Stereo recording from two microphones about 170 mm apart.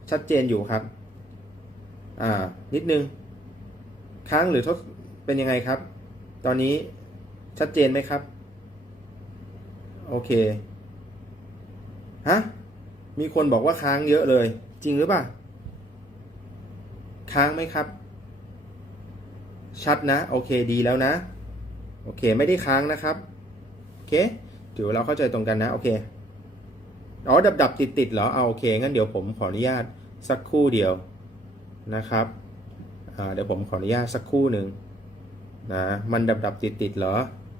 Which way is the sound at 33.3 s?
25° left (ahead or behind).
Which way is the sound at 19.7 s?
20° left (ahead or behind).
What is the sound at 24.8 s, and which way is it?
Speech, 20° left (ahead or behind).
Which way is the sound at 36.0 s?
25° left (ahead or behind).